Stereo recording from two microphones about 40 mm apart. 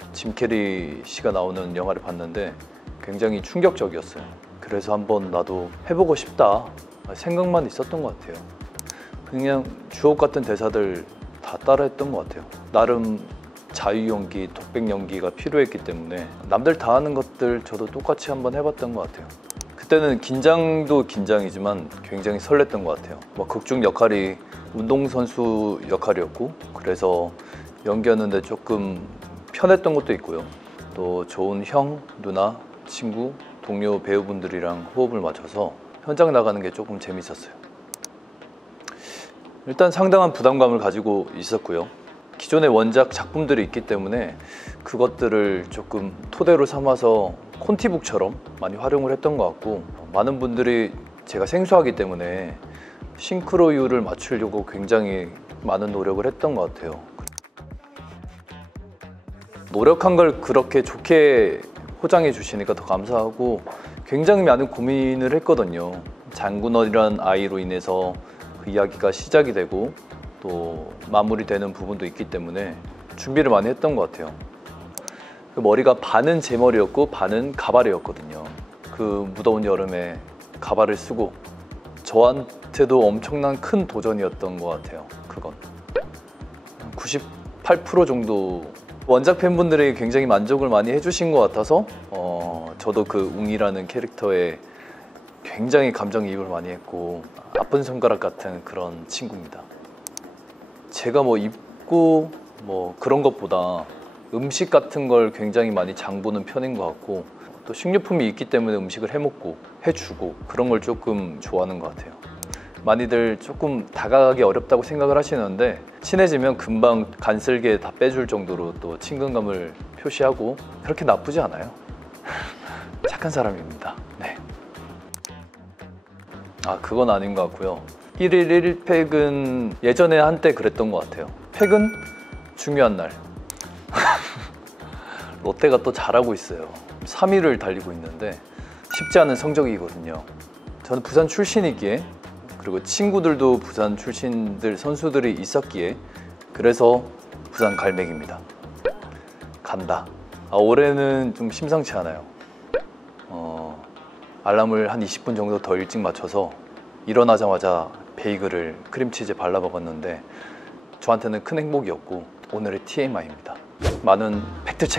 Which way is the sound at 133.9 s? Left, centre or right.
Centre.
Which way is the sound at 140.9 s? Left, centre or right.
Centre.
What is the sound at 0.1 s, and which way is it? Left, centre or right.
Speech, centre.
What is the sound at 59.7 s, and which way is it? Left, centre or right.
Speech, centre.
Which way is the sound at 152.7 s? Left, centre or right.
Centre.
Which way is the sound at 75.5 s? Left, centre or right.
Centre.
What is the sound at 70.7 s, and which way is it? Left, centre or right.
A man's voice, centre.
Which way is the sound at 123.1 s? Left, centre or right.
Centre.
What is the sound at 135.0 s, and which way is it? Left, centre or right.
Speech, centre.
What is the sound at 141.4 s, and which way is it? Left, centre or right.
A man's voice, centre.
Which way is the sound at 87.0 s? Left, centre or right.
Centre.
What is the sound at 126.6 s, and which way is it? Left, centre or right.
Speech, centre.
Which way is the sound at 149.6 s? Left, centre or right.
Centre.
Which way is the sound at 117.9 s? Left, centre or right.
Centre.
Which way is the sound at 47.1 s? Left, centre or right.
Centre.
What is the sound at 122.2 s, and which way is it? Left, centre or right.
Music, centre.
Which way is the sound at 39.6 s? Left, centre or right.
Centre.